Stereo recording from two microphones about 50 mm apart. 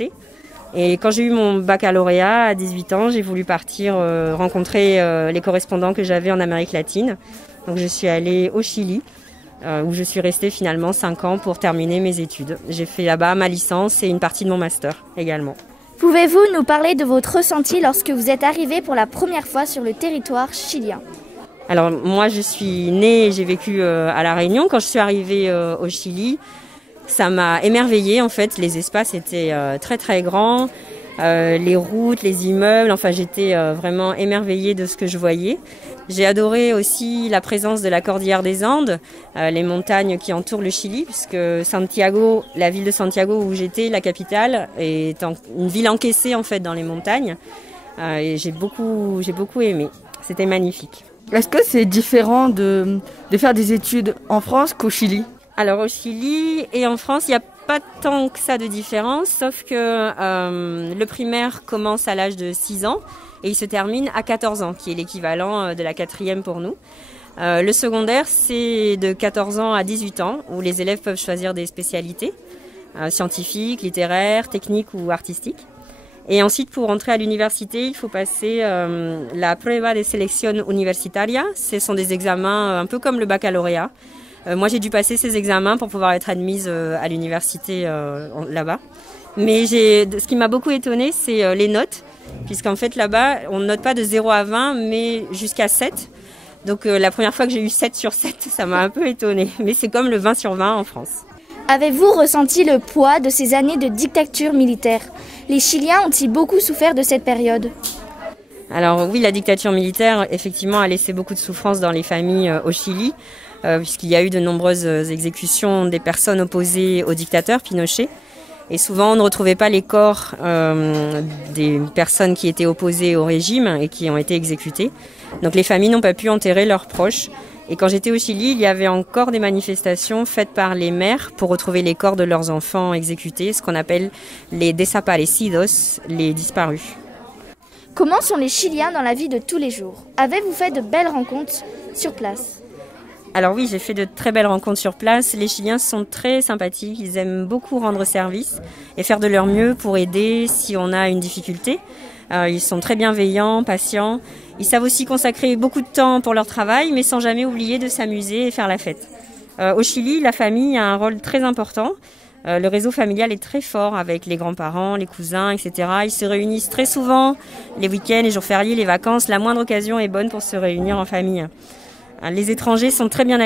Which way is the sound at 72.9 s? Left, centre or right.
Centre.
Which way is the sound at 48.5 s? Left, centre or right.
Right.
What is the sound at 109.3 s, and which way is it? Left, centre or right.
Speech, centre.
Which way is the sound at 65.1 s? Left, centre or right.
Centre.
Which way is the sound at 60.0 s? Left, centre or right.
Centre.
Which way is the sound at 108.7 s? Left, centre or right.
Centre.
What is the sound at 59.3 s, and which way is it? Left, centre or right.
Speech, right.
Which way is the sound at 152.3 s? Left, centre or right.
Centre.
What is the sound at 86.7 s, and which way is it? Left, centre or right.
A woman's voice, centre.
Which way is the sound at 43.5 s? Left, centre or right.
Centre.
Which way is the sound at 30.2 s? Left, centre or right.
Right.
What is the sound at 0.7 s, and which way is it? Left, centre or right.
Speech, centre.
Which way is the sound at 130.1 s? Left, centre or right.
Centre.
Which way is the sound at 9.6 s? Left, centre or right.
Right.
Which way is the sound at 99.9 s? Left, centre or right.
Centre.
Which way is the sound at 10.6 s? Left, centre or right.
Centre.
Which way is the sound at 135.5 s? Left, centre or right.
Centre.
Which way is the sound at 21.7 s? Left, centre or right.
Centre.